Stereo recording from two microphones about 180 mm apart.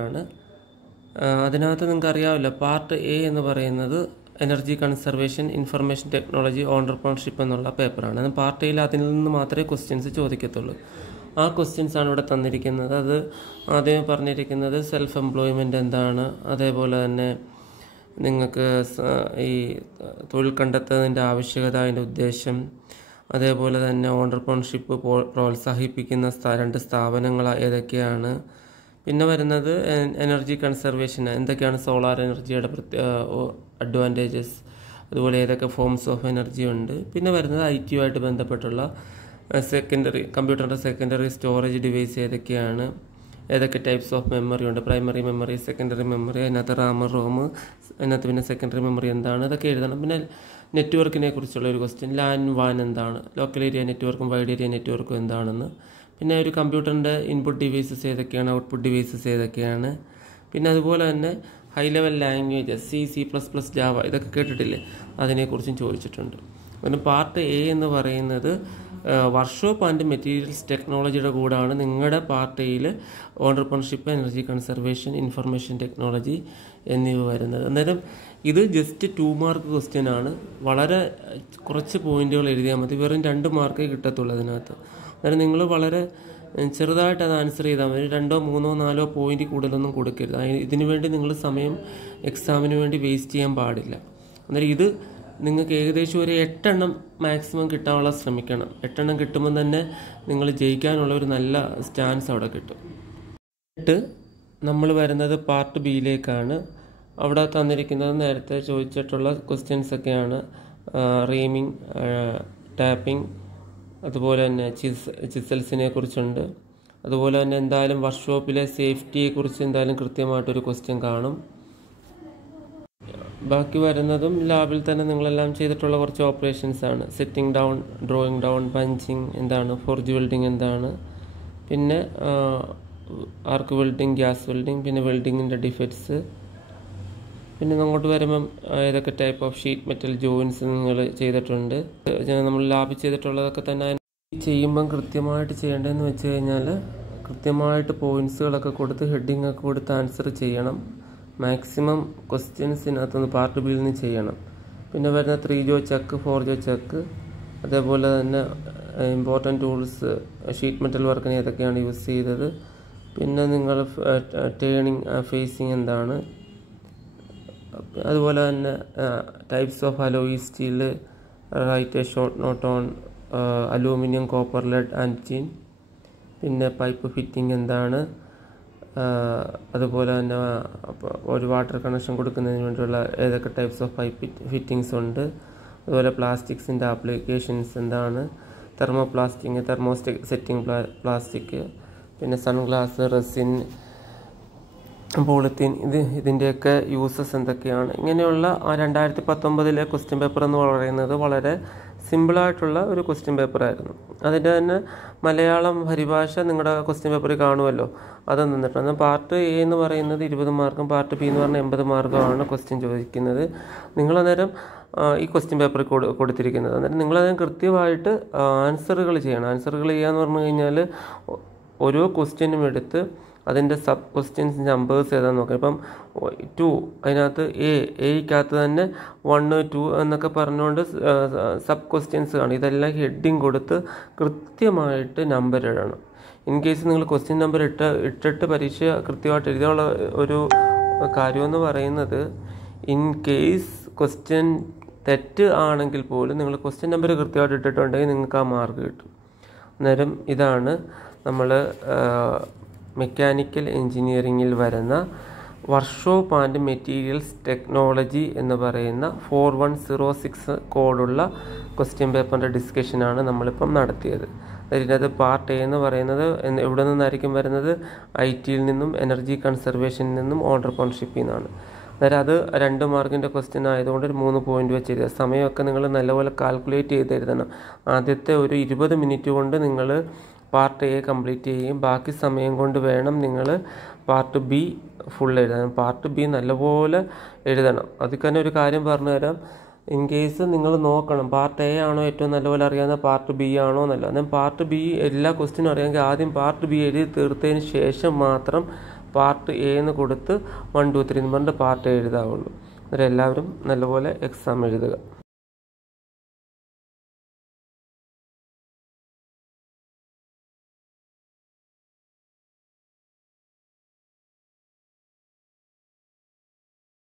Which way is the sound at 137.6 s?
40° right (ahead or behind).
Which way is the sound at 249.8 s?
Centre (ahead or behind).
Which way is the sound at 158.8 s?
20° right (ahead or behind).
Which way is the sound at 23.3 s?
50° right (ahead or behind).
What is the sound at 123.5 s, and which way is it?
Speech, 35° right (ahead or behind).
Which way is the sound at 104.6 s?
45° right (ahead or behind).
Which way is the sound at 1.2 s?
50° right (ahead or behind).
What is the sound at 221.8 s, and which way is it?
Speech, centre (ahead or behind).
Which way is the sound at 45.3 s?
45° right (ahead or behind).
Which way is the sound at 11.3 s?
35° right (ahead or behind).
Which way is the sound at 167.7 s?
15° right (ahead or behind).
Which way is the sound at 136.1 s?
40° right (ahead or behind).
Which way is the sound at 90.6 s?
40° right (ahead or behind).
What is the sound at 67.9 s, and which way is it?
Speech, 45° right (ahead or behind).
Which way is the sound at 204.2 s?
Centre (ahead or behind).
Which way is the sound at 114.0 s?
35° right (ahead or behind).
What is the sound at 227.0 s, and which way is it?
Speech, centre (ahead or behind).